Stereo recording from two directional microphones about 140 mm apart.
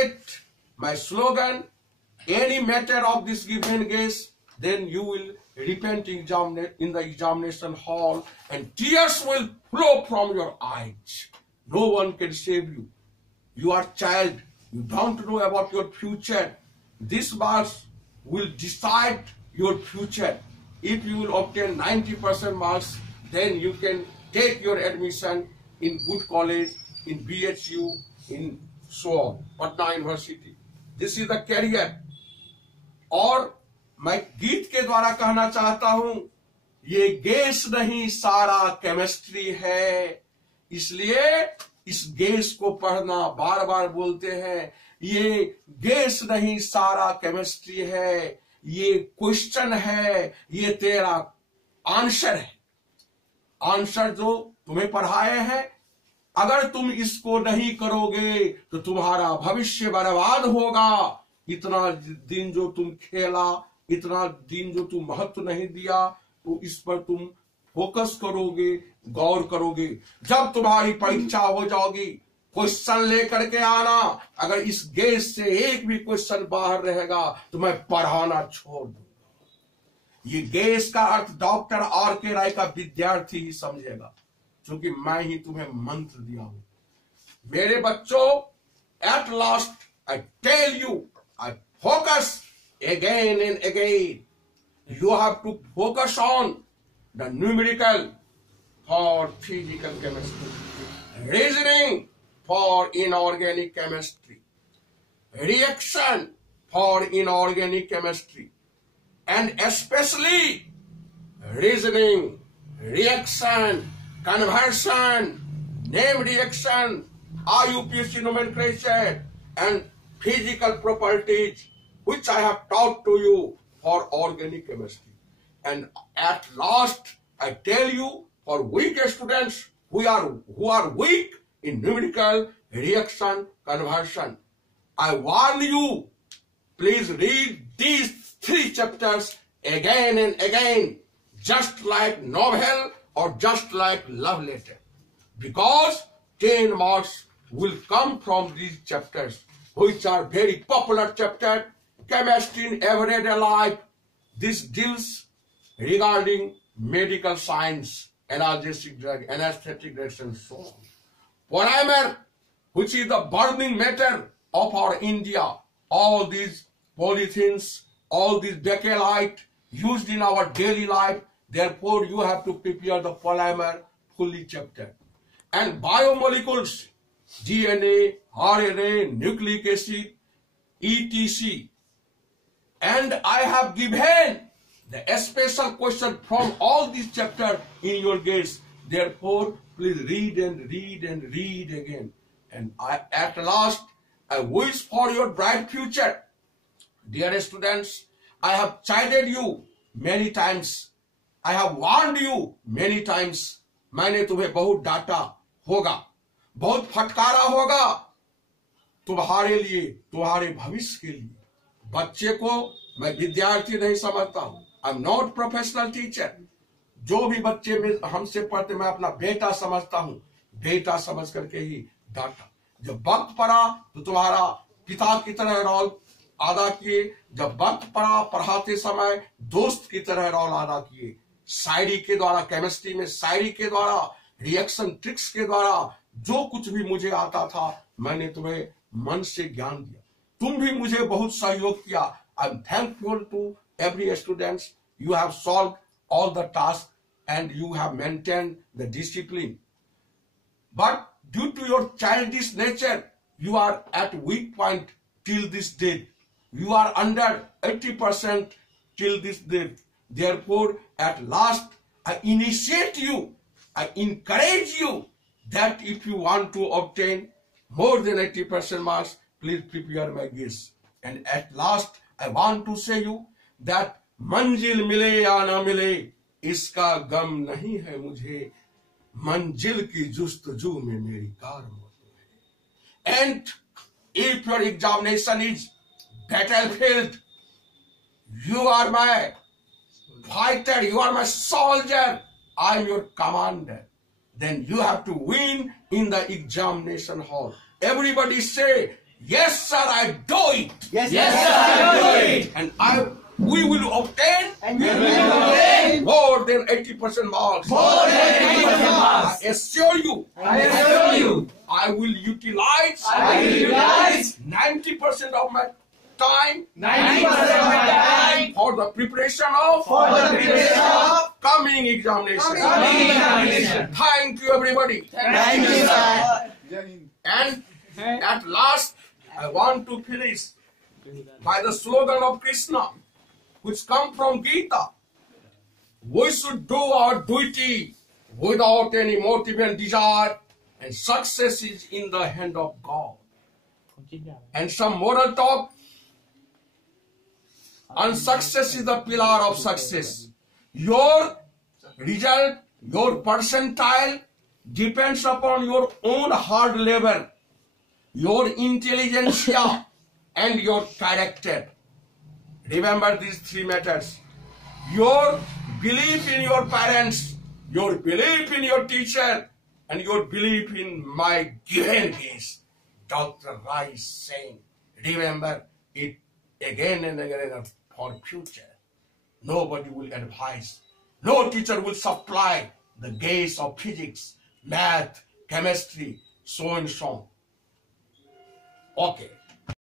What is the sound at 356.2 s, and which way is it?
Speech, 40° left (ahead or behind).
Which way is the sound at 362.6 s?
25° left (ahead or behind).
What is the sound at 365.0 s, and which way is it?
Speech, 30° left (ahead or behind).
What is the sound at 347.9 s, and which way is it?
Speech, 30° left (ahead or behind).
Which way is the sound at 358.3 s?
30° left (ahead or behind).